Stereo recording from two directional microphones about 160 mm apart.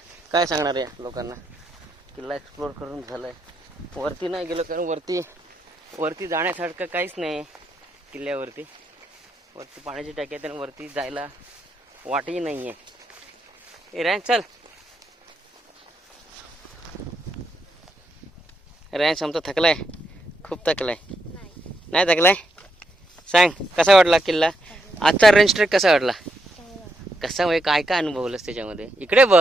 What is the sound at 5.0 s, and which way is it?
Speech, 20° right (ahead or behind).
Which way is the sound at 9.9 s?
Centre (ahead or behind).